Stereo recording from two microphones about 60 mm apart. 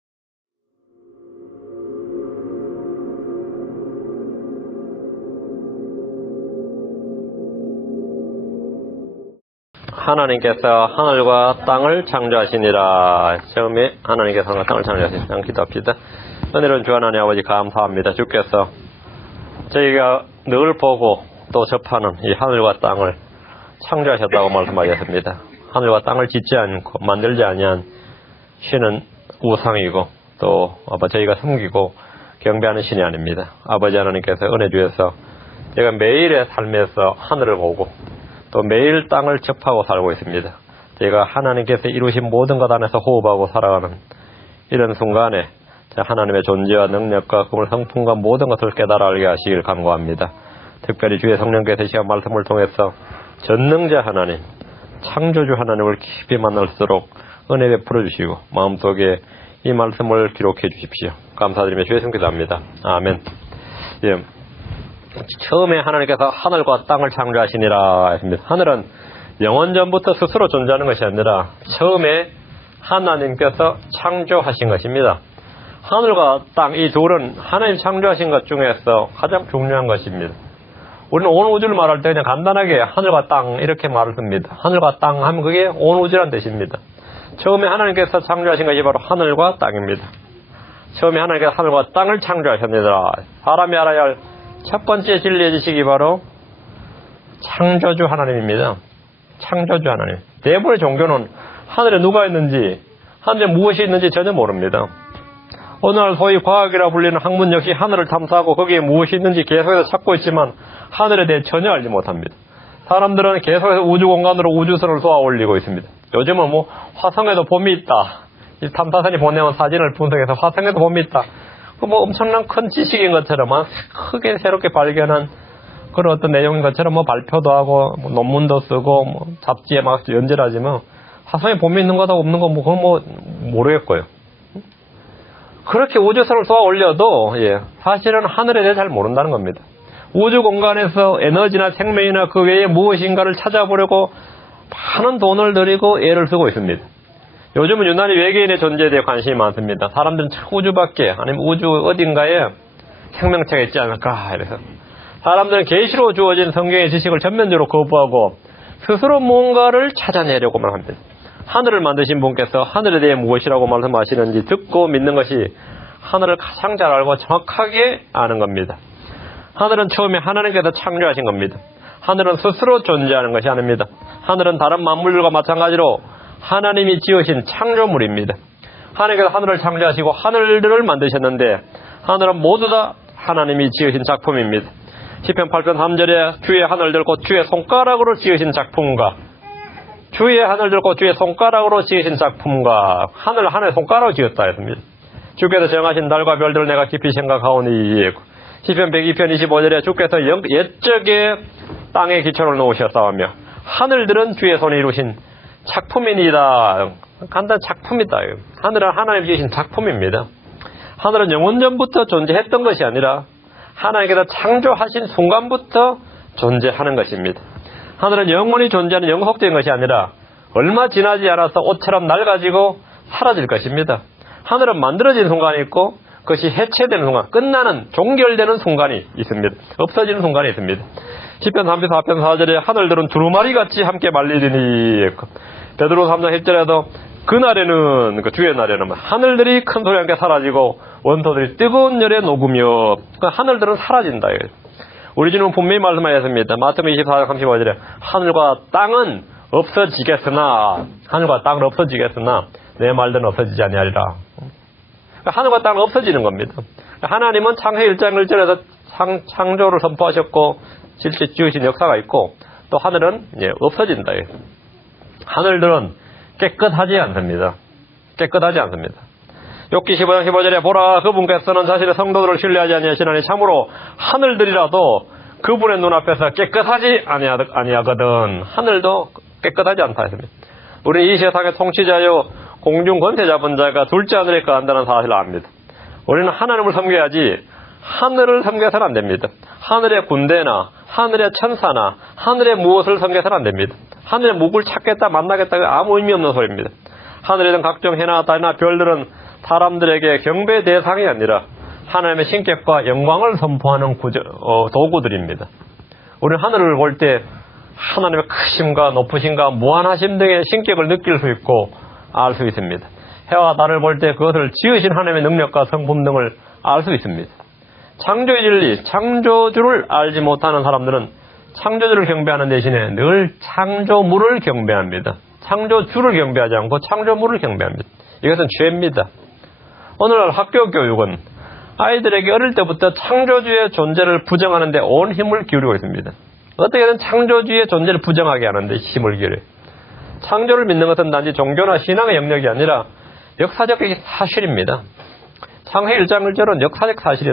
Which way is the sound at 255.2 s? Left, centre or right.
Right.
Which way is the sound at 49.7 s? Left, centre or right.
Right.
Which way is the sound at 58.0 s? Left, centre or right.
Right.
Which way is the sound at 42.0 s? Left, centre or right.
Right.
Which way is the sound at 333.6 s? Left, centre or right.
Right.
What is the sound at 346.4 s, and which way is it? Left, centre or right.
A man's voice, right.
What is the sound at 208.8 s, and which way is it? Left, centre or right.
A man's voice, right.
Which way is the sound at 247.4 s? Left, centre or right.
Right.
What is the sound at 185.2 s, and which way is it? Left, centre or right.
A man's voice, right.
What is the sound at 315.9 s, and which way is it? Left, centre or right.
A man's voice, right.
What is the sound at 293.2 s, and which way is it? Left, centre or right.
Speech, right.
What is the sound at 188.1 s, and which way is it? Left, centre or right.
A man's voice, right.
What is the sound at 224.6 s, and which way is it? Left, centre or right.
A man's voice, right.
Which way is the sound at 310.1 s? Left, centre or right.
Right.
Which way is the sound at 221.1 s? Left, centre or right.
Right.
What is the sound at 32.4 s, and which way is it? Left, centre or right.
Speech, centre.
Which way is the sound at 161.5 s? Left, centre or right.
Right.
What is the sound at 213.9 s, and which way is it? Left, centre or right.
A man's voice, right.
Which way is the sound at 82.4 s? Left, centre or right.
Right.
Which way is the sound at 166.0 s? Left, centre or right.
Right.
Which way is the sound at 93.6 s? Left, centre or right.
Right.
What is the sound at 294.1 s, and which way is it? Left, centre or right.
Speech, right.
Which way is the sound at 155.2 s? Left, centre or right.
Right.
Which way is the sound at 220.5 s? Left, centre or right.
Right.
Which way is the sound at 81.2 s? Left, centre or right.
Right.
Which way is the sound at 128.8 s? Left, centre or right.
Right.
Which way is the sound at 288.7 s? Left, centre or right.
Right.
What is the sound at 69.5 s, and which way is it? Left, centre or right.
A man's voice, right.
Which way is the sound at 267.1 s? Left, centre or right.
Right.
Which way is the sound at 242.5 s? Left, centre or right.
Right.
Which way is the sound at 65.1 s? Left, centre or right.
Right.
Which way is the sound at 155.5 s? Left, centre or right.
Right.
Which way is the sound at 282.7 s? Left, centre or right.
Right.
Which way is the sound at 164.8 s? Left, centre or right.
Right.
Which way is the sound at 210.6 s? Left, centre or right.
Right.